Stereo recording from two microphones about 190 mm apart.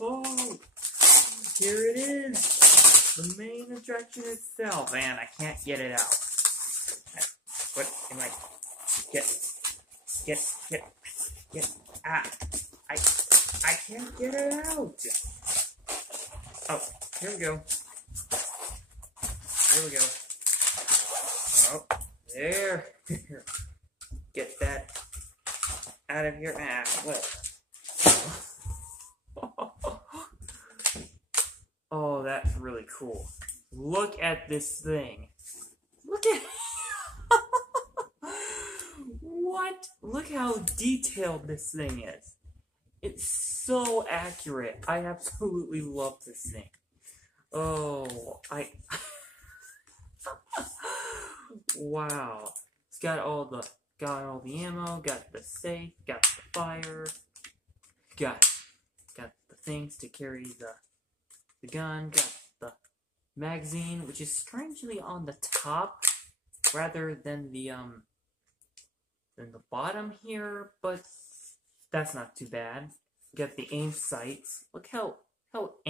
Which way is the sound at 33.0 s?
10° right (ahead or behind).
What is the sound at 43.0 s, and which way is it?
Speech, centre (ahead or behind).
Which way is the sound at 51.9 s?
Centre (ahead or behind).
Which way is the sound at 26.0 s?
Centre (ahead or behind).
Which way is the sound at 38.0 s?
Centre (ahead or behind).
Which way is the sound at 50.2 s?
Centre (ahead or behind).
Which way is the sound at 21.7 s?
Centre (ahead or behind).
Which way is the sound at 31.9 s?
5° left (ahead or behind).